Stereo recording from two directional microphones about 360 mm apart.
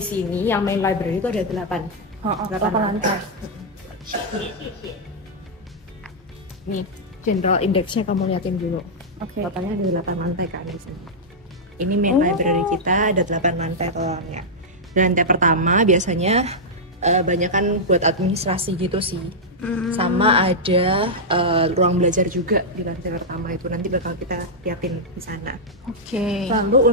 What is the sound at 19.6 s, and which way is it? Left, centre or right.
Speech, centre.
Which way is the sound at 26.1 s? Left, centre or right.
Centre.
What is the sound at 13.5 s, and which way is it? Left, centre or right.
A woman's voice, centre.